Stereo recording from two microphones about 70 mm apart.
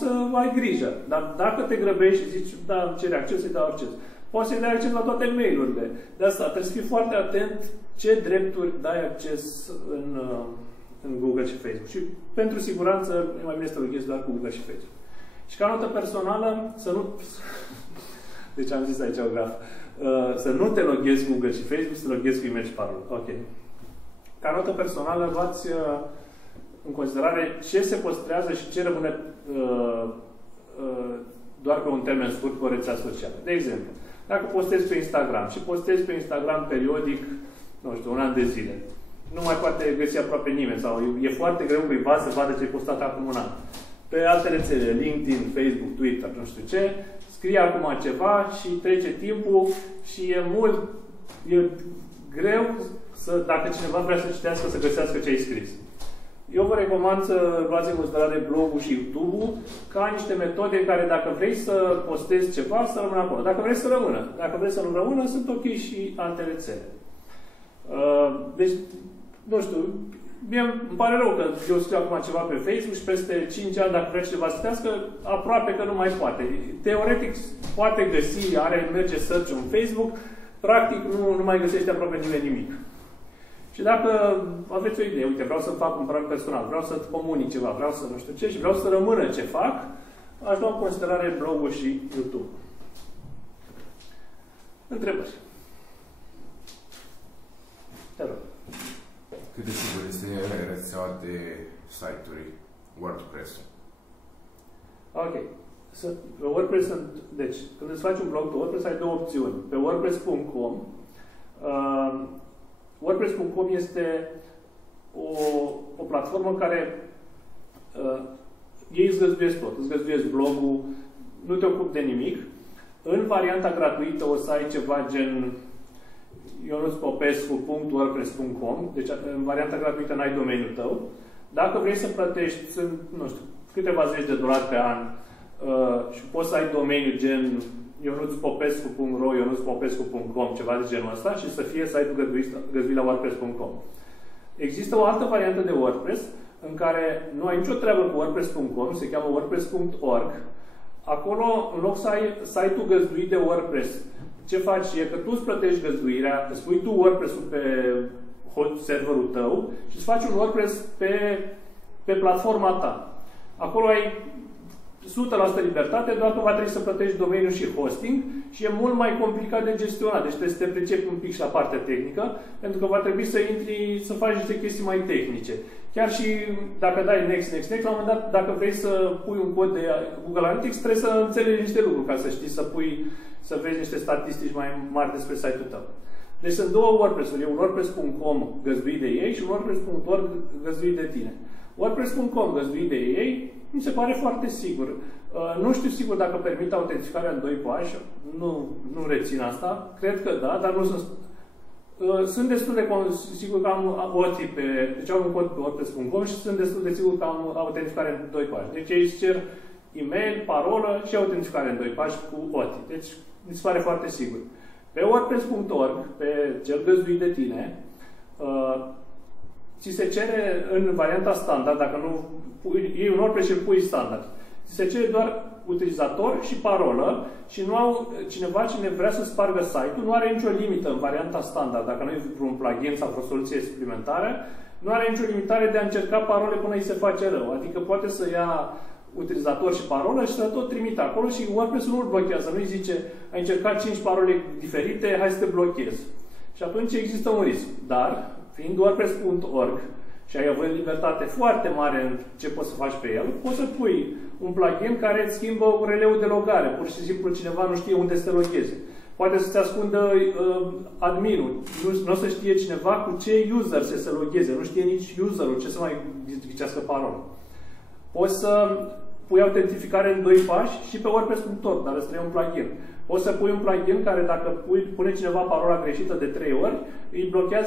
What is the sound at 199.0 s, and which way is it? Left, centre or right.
A man's voice, left.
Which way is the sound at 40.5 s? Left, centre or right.
Left.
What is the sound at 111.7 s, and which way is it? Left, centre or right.
A man's voice, left.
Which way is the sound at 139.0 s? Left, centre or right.
Left.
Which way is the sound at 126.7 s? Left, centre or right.
Left.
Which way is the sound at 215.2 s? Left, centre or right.
Left.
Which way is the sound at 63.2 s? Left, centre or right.
Left.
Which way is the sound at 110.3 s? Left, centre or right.
Left.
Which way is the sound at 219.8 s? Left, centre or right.
Centre.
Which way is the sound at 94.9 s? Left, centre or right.
Left.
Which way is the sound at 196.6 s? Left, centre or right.
Left.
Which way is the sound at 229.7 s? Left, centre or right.
Centre.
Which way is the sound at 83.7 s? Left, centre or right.
Left.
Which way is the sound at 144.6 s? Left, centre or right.
Left.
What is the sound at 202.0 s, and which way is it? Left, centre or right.
A man's voice, left.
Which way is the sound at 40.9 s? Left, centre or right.
Centre.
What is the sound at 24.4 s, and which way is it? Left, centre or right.
A man's voice, left.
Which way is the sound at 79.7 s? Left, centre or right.
Left.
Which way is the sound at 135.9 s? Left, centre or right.
Centre.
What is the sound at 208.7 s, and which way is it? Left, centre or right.
A man's voice, left.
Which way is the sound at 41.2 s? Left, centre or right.
Left.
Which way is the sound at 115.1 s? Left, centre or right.
Left.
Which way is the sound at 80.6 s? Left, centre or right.
Left.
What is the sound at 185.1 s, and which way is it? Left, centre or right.
A man's voice, centre.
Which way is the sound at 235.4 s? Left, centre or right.
Left.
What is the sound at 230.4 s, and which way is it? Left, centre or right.
Speech, centre.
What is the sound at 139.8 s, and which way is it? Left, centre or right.
A man's voice, left.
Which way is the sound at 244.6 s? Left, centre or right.
Left.